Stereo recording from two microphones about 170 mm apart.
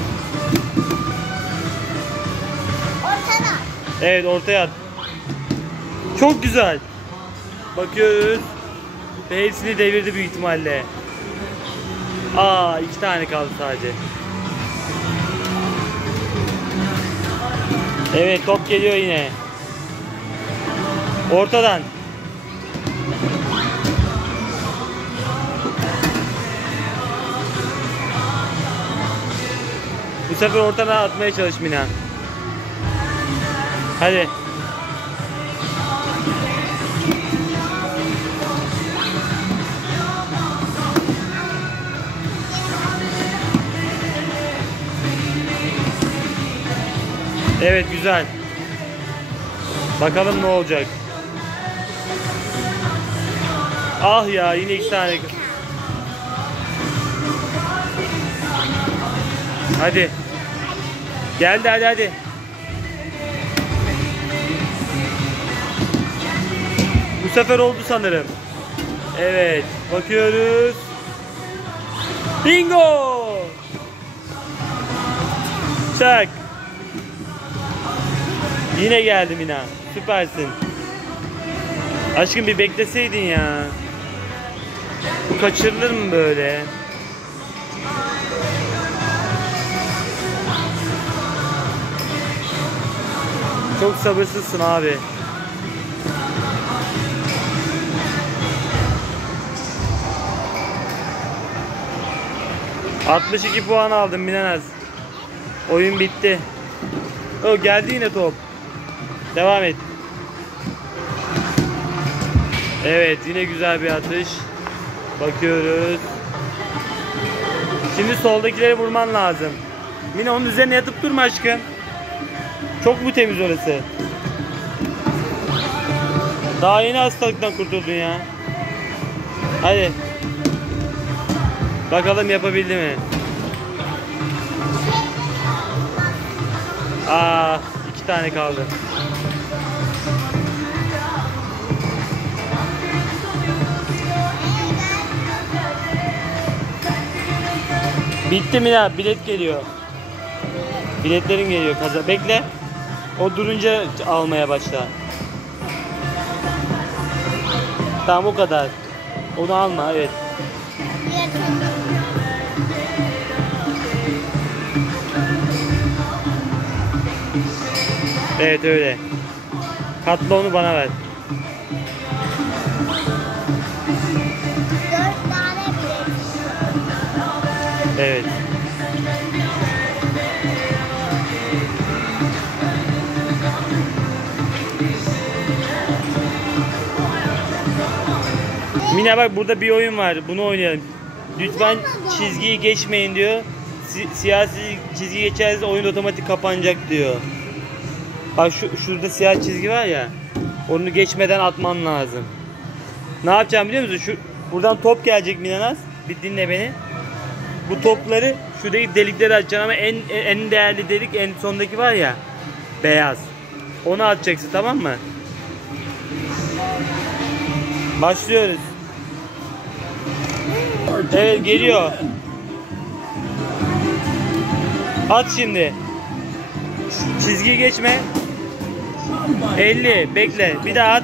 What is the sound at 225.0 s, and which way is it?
Speech, 5° right (ahead or behind).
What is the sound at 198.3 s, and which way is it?
A man's voice, 10° right (ahead or behind).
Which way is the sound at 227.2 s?
15° right (ahead or behind).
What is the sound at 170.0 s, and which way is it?
Speech, 10° right (ahead or behind).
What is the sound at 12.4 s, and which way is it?
Speech, centre (ahead or behind).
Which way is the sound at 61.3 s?
10° right (ahead or behind).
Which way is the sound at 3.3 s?
25° right (ahead or behind).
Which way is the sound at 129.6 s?
5° right (ahead or behind).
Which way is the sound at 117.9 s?
5° right (ahead or behind).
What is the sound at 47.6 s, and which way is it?
Speech, centre (ahead or behind).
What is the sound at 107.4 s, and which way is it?
Speech, 20° right (ahead or behind).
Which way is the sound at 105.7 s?
15° right (ahead or behind).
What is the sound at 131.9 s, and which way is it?
Speech, 5° right (ahead or behind).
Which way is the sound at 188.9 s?
10° right (ahead or behind).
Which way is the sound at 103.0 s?
10° right (ahead or behind).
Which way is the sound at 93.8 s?
15° right (ahead or behind).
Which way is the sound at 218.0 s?
10° right (ahead or behind).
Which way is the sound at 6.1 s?
Centre (ahead or behind).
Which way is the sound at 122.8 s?
10° right (ahead or behind).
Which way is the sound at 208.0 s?
10° right (ahead or behind).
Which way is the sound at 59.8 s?
10° right (ahead or behind).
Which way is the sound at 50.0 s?
Centre (ahead or behind).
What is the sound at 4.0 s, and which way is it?
Speech, 5° right (ahead or behind).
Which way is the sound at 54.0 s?
Centre (ahead or behind).